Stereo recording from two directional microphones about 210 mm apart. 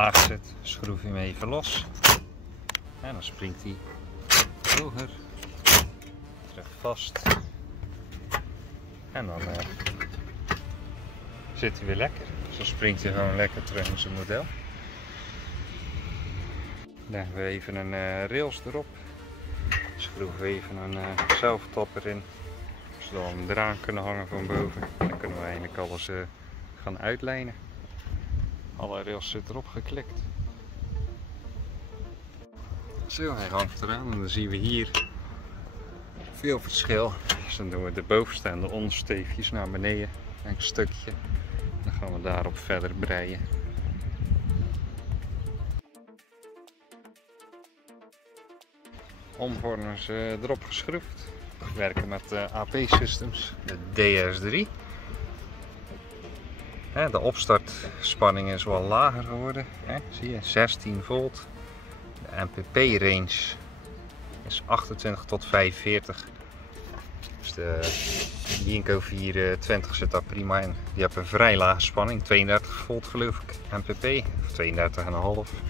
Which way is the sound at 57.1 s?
10° right (ahead or behind).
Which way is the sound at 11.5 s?
10° right (ahead or behind).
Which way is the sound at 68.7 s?
15° right (ahead or behind).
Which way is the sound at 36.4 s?
15° right (ahead or behind).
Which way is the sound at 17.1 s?
5° right (ahead or behind).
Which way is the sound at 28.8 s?
5° right (ahead or behind).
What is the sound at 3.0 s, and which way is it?
Speech, centre (ahead or behind).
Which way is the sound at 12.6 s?
25° right (ahead or behind).